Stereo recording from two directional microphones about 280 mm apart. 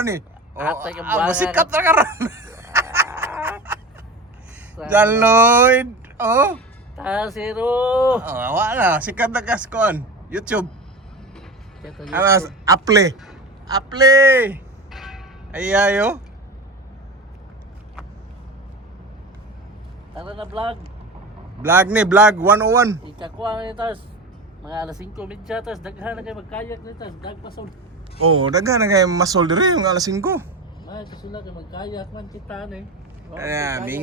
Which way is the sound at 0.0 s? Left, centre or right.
Centre.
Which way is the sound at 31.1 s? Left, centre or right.
Centre.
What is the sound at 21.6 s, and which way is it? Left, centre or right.
A man's voice, centre.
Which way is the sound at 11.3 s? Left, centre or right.
Centre.